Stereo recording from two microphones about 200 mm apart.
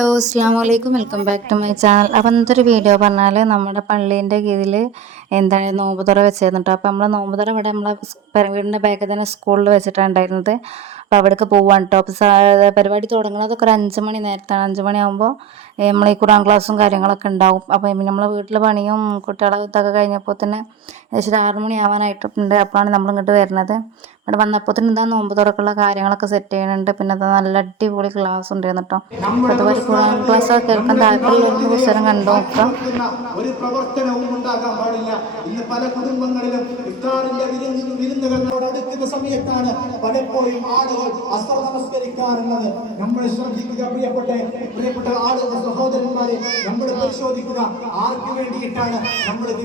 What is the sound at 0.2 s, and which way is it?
Speech, 35° right (ahead or behind).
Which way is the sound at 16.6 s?
30° right (ahead or behind).